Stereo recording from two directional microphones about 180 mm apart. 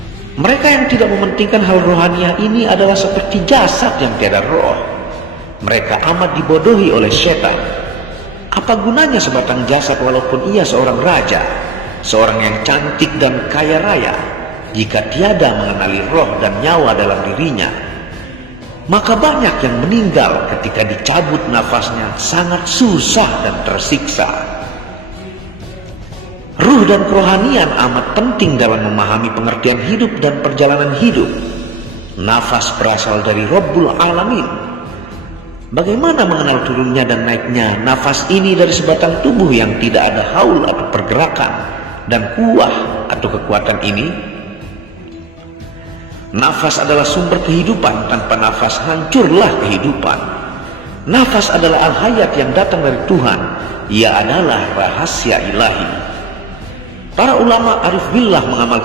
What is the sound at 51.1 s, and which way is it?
A man's voice, 35° right (ahead or behind).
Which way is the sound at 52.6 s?
40° right (ahead or behind).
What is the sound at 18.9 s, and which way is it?
A man's voice, 35° right (ahead or behind).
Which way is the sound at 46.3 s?
35° right (ahead or behind).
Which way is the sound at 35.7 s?
35° right (ahead or behind).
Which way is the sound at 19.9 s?
35° right (ahead or behind).